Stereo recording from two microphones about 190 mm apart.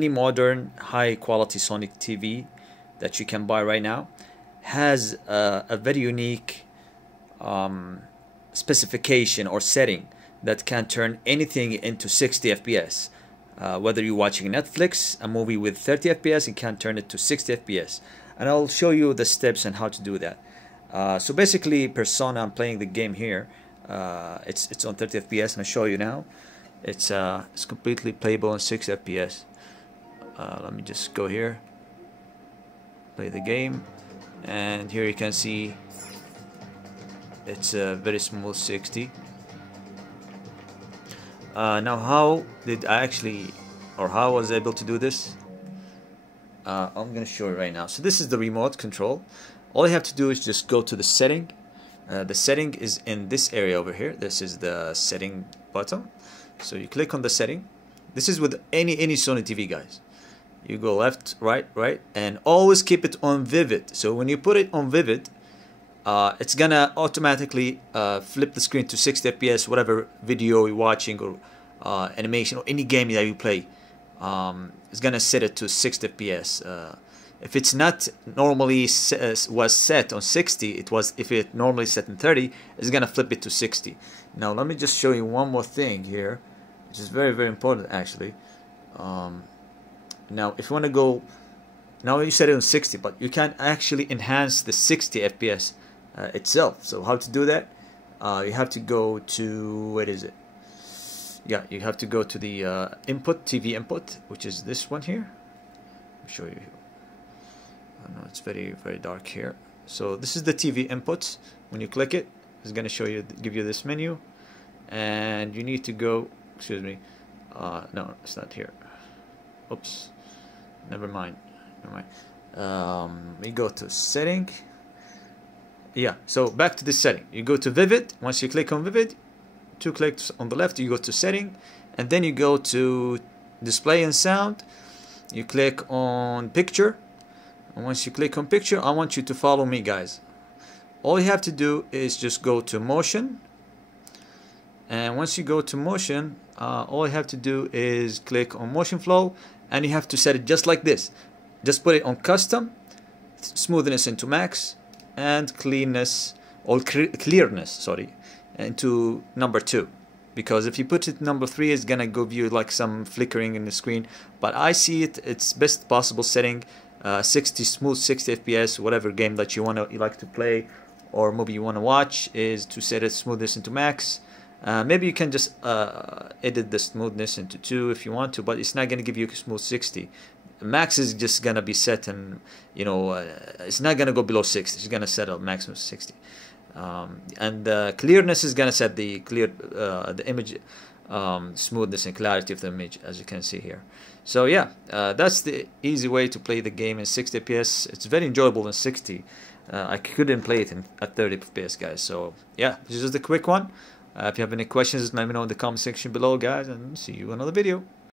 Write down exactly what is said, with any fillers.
modern high quality Sonic T V that you can buy right now has a, a very unique um, specification or setting that can turn anything into sixty F P S. Uh, whether you're watching Netflix, a movie with thirty F P S, it can turn it to sixty F P S. And I'll show you the steps and how to do that. Uh, so basically, Persona, I'm playing the game here. Uh, it's it's on thirty F P S, and I'll show you now. It's uh, it's completely playable on sixty F P S. Uh, let me just go here, play the game, and here you can see it's a very smooth sixty. Uh, now, how did I actually, or how I was able to do this? Uh, I'm going to show you right now. So this is the remote control. All you have to do is just go to the setting. Uh, the setting is in this area over here. This is the setting button. So you click on the setting. This is with any any Sony T V, guys. You go left, right, right, and always keep it on vivid. So when you put it on vivid, uh, it's gonna automatically uh, flip the screen to sixty F P S, whatever video you're watching or uh, animation or any game that you play. Um, it's gonna set it to sixty F P S. Uh, if it's not normally set, was set on sixty, it was if it normally set in thirty, it's gonna flip it to sixty. Now let me just show you one more thing here, which is very very important actually. Um, now if you want to go, now you set it on sixty, but you can actually enhance the sixty F P S uh, itself. So how to do that? Uh, you have to go to, what is it? Yeah, you have to go to the uh, input, T V input, which is this one here. Let me show you. I know it's very very dark here. So this is the T V input. When you click it, it's going to show you, give you this menu, and you need to go. Excuse me. Uh, no, it's not here. Oops. Never mind. Never mind. Um, we go to setting. Yeah. So back to this setting. You go to Vivid. Once you click on Vivid, two clicks on the left, you go to setting, and then you go to display and sound. You click on picture, and once you click on picture, I want you to follow me, guys. All you have to do is just go to motion, and once you go to motion, uh, all you have to do is click on motion flow, and you have to set it just like this. Just put it on custom, smoothness into max, and cleanness or clearness, sorry, into number two, because if you put it number three, it's gonna give you like some flickering in the screen. But I see it, it's best possible setting, uh, sixty smooth sixty F P S, whatever game that you want to you like to play or movie you want to watch, is to set it smoothness into max. Uh, maybe you can just uh, edit the smoothness into two if you want to, but it's not gonna give you a smooth sixty. Max is just gonna be set, and you know uh, it's not gonna go below sixty. It's gonna set a maximum sixty. Um, and uh, clearness is gonna set the clear uh, the image um, smoothness and clarity of the image, as you can see here. So yeah, uh, that's the easy way to play the game in sixty F P S. It's very enjoyable in sixty. Uh, I couldn't play it in at thirty F P S, guys. So yeah, this is just a quick one. Uh, if you have any questions, let me know in the comment section below, guys, and see you in another video.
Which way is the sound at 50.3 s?
15° left (ahead or behind).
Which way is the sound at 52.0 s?
10° left (ahead or behind).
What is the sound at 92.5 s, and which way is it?
Speech, 10° left (ahead or behind).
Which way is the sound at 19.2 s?
5° right (ahead or behind).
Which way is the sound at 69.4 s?
Centre (ahead or behind).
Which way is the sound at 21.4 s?
5° right (ahead or behind).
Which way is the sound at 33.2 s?
5° right (ahead or behind).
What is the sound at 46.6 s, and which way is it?
Speech, 10° left (ahead or behind).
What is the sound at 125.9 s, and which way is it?
Speech, 10° left (ahead or behind).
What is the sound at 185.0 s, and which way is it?
Speech, 5° left (ahead or behind).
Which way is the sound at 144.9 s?
Centre (ahead or behind).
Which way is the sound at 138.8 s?
Centre (ahead or behind).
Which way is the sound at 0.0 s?
Centre (ahead or behind).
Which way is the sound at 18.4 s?
10° left (ahead or behind).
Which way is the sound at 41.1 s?
5° right (ahead or behind).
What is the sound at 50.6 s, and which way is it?
Speech, 30° left (ahead or behind).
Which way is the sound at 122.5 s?
25° left (ahead or behind).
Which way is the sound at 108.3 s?
Centre (ahead or behind).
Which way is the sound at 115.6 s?
5° left (ahead or behind).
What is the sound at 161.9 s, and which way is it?
Speech, centre (ahead or behind).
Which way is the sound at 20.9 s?
10° left (ahead or behind).